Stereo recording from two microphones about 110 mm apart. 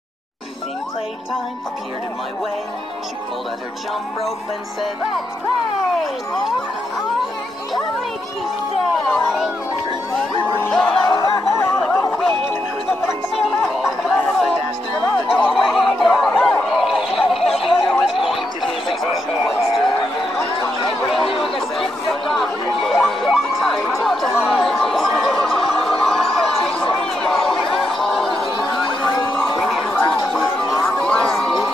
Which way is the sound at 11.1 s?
35° left (ahead or behind).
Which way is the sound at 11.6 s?
10° left (ahead or behind).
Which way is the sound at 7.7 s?
Centre (ahead or behind).